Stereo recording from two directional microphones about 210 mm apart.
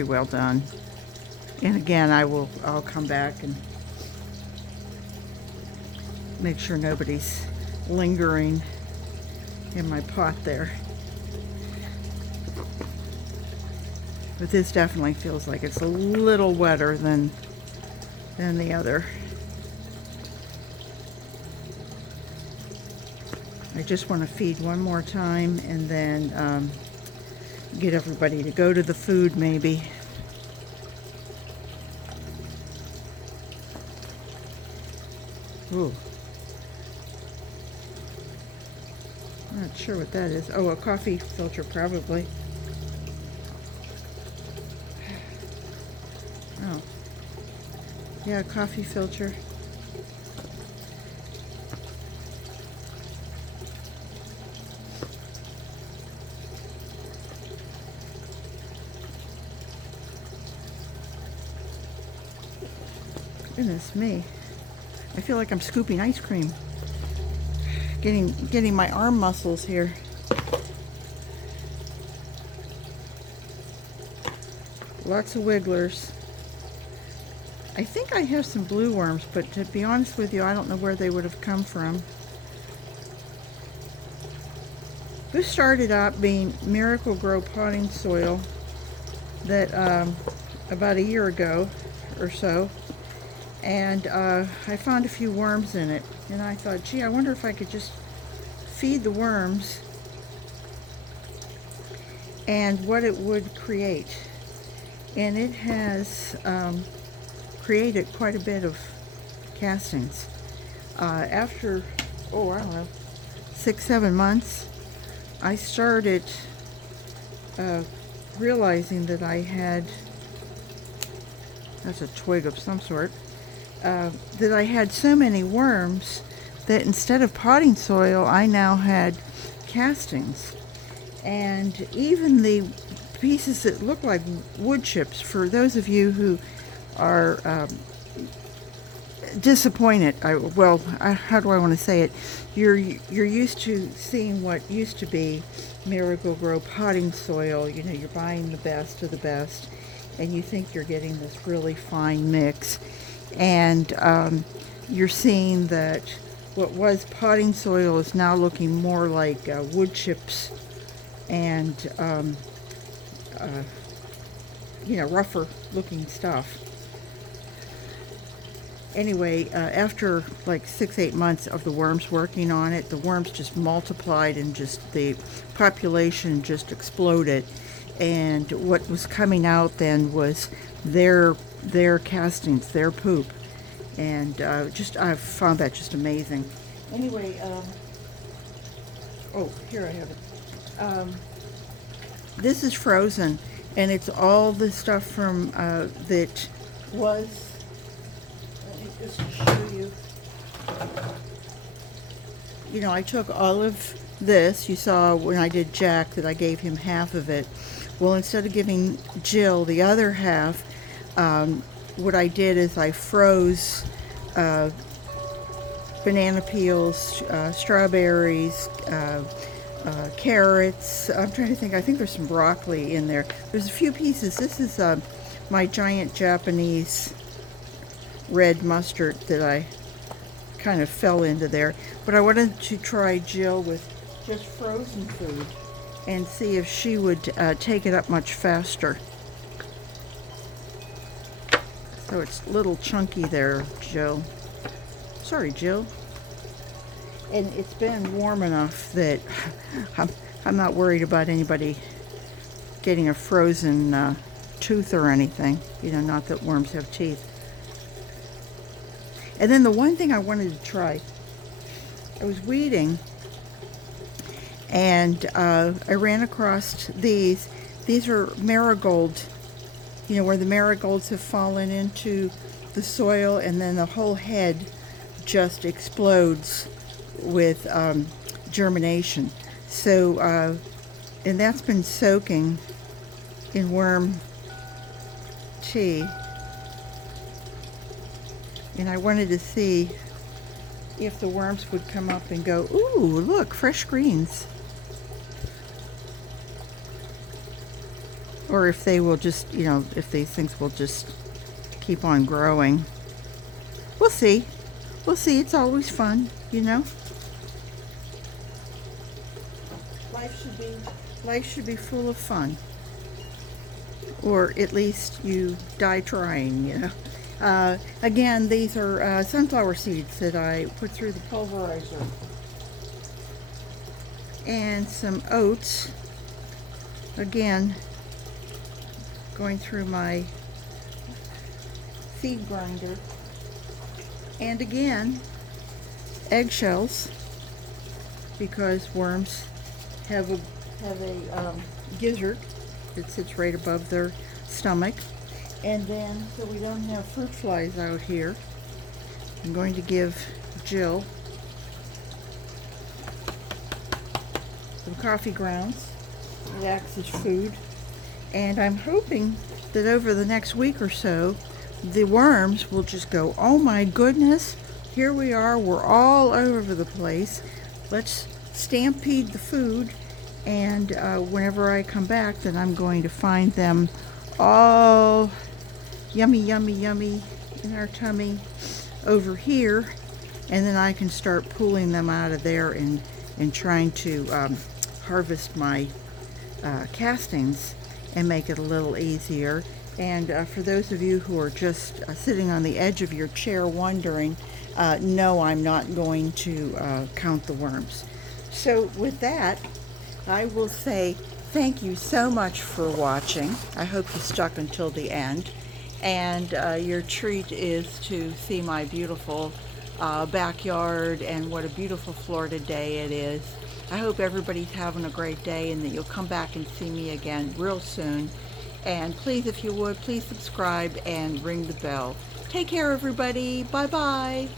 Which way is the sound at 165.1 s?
55° left (ahead or behind).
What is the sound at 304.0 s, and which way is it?
Speech, 50° left (ahead or behind).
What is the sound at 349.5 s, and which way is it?
Speech, 50° left (ahead or behind).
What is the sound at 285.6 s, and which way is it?
Speech, 45° left (ahead or behind).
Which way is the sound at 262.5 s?
60° left (ahead or behind).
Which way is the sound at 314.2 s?
50° left (ahead or behind).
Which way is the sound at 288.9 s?
45° left (ahead or behind).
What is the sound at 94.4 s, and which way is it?
Speech, 50° left (ahead or behind).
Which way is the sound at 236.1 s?
45° left (ahead or behind).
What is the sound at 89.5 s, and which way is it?
Speech, 50° left (ahead or behind).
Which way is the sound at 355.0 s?
50° left (ahead or behind).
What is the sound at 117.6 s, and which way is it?
Speech, 50° left (ahead or behind).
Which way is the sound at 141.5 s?
55° left (ahead or behind).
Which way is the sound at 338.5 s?
50° left (ahead or behind).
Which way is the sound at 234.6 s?
35° left (ahead or behind).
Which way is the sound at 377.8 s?
55° left (ahead or behind).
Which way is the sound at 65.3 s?
50° left (ahead or behind).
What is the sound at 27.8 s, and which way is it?
Speech, 55° left (ahead or behind).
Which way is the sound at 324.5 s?
55° left (ahead or behind).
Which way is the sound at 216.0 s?
45° left (ahead or behind).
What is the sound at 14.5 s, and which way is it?
Speech, 55° left (ahead or behind).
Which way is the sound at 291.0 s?
60° left (ahead or behind).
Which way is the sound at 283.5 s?
50° left (ahead or behind).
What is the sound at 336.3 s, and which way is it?
Speech, 45° left (ahead or behind).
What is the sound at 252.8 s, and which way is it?
Speech, 55° left (ahead or behind).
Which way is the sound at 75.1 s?
50° left (ahead or behind).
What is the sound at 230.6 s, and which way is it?
Speech, 50° left (ahead or behind).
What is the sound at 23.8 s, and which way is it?
Speech, 50° left (ahead or behind).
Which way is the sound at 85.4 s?
55° left (ahead or behind).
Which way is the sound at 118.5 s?
50° left (ahead or behind).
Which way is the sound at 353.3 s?
20° left (ahead or behind).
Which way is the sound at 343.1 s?
55° left (ahead or behind).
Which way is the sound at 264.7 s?
45° left (ahead or behind).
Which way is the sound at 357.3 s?
40° left (ahead or behind).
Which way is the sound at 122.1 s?
50° left (ahead or behind).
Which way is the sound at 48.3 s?
55° left (ahead or behind).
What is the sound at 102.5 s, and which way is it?
Speech, 45° left (ahead or behind).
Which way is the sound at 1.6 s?
55° left (ahead or behind).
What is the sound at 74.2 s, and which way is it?
Water, 30° left (ahead or behind).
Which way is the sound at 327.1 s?
50° left (ahead or behind).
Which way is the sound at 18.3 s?
55° left (ahead or behind).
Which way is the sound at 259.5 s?
50° left (ahead or behind).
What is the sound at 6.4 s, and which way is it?
Speech, 55° left (ahead or behind).